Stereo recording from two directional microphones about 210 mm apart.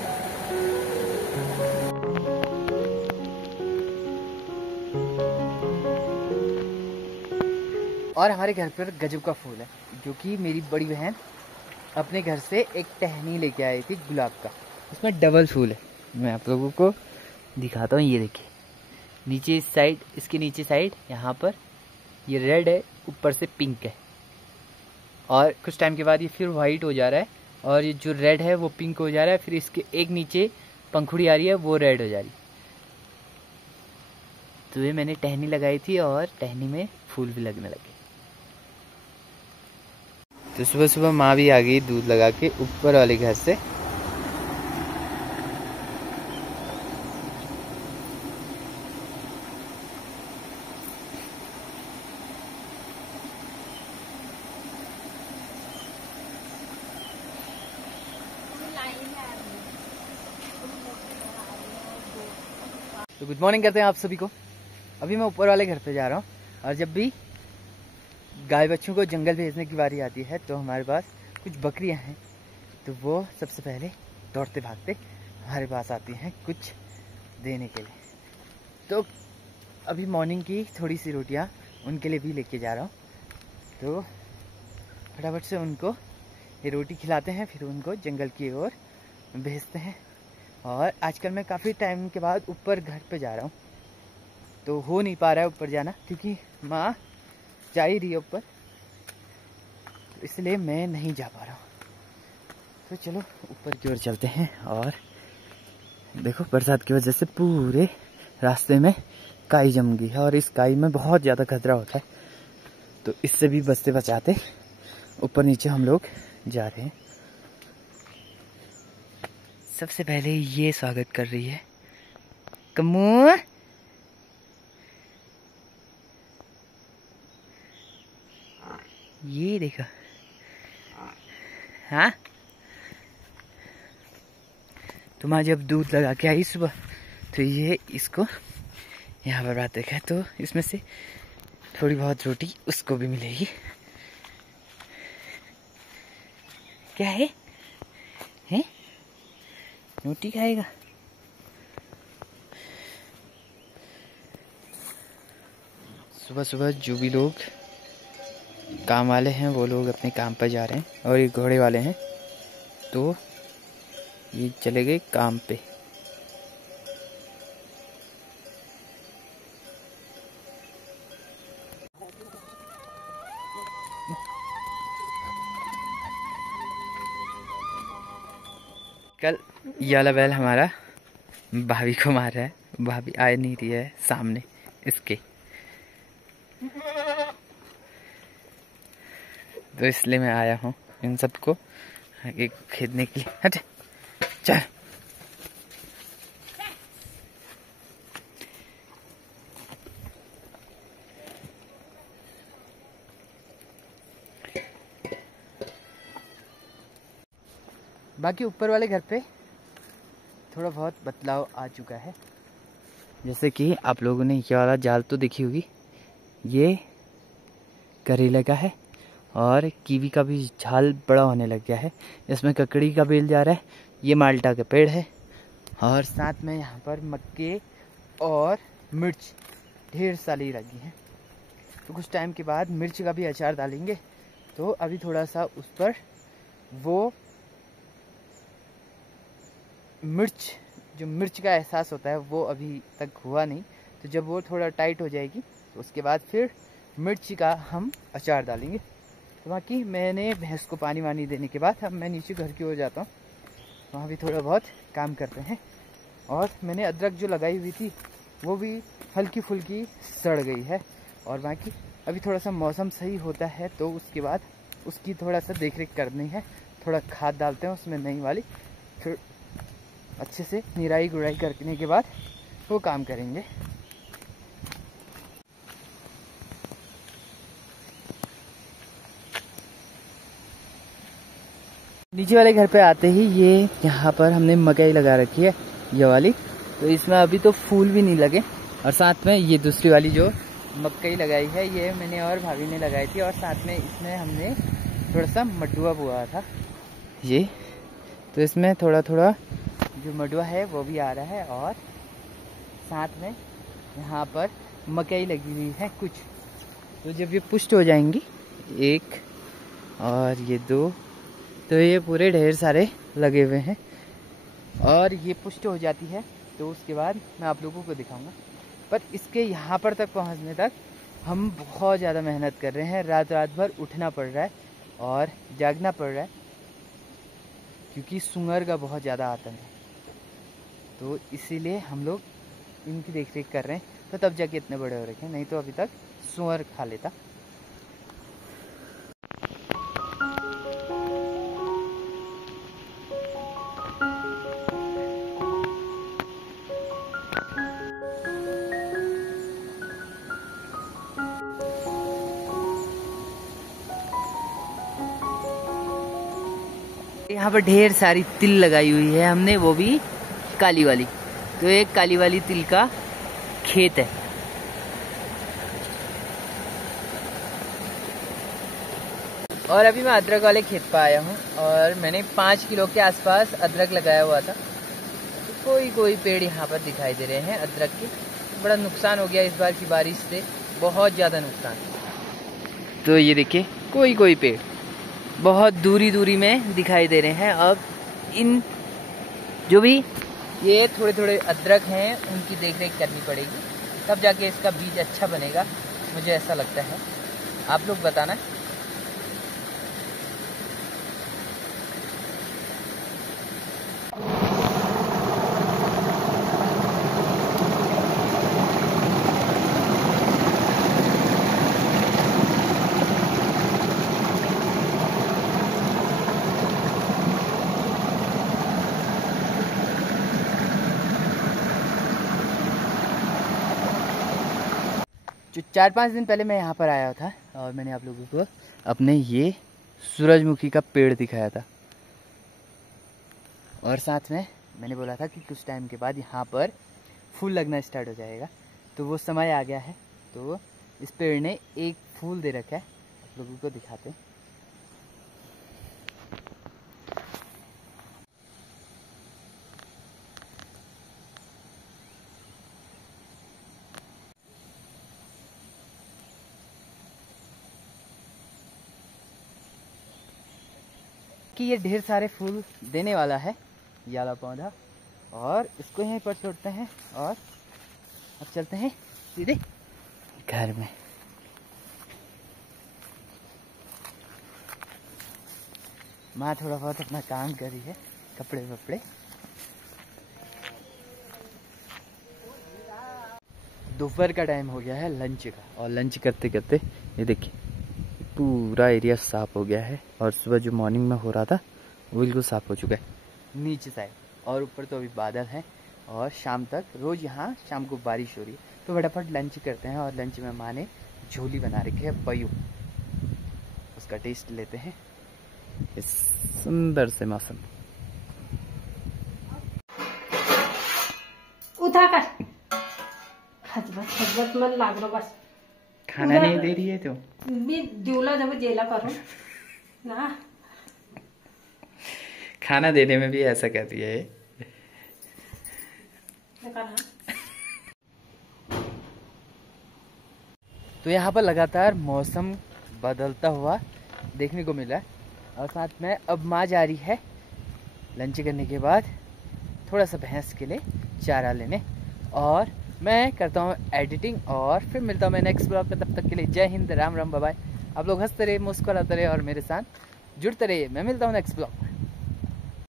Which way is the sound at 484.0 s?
5° left (ahead or behind).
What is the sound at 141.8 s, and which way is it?
Speech, centre (ahead or behind).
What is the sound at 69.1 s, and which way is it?
Speech, 10° left (ahead or behind).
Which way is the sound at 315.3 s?
5° left (ahead or behind).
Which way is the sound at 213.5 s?
Centre (ahead or behind).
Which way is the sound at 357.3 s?
5° left (ahead or behind).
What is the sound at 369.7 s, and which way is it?
Speech, centre (ahead or behind).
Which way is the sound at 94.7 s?
5° left (ahead or behind).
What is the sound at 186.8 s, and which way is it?
Goat, 20° left (ahead or behind).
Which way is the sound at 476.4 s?
10° left (ahead or behind).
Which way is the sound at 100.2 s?
10° left (ahead or behind).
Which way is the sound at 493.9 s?
5° left (ahead or behind).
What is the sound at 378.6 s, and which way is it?
Speech, 5° right (ahead or behind).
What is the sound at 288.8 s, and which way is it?
Speech, 25° right (ahead or behind).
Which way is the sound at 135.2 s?
10° right (ahead or behind).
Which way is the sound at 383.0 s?
5° right (ahead or behind).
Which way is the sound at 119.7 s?
5° right (ahead or behind).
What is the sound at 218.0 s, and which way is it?
Speech, 20° right (ahead or behind).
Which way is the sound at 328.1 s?
Centre (ahead or behind).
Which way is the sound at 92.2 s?
5° left (ahead or behind).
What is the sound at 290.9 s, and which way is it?
Speech, 10° left (ahead or behind).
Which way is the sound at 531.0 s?
Centre (ahead or behind).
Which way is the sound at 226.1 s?
5° left (ahead or behind).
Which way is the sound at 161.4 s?
15° left (ahead or behind).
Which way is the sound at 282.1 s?
10° right (ahead or behind).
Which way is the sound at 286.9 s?
10° right (ahead or behind).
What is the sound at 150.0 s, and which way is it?
Speech, 5° left (ahead or behind).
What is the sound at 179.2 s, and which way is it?
Speech, 5° right (ahead or behind).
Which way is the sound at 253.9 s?
10° left (ahead or behind).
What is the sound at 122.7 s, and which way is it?
Speech, 5° right (ahead or behind).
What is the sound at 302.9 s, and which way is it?
Speech, 10° left (ahead or behind).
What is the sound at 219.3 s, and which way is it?
Speech, 5° right (ahead or behind).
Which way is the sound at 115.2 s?
20° right (ahead or behind).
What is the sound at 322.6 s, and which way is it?
Speech, 5° left (ahead or behind).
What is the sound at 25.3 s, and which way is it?
Speech, 5° right (ahead or behind).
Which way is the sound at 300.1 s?
5° left (ahead or behind).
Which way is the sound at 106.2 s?
15° right (ahead or behind).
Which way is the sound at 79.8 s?
15° left (ahead or behind).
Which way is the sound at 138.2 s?
5° right (ahead or behind).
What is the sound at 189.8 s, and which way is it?
Speech, 5° right (ahead or behind).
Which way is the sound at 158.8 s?
15° left (ahead or behind).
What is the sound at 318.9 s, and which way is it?
Speech, 5° left (ahead or behind).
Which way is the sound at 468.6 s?
5° left (ahead or behind).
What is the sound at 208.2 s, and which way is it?
Speech, 5° left (ahead or behind).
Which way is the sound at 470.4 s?
10° right (ahead or behind).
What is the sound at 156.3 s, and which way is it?
Speech, 20° left (ahead or behind).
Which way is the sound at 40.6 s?
Centre (ahead or behind).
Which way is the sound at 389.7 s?
10° right (ahead or behind).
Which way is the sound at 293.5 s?
35° right (ahead or behind).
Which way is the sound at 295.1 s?
5° left (ahead or behind).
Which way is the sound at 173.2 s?
Centre (ahead or behind).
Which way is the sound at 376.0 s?
10° right (ahead or behind).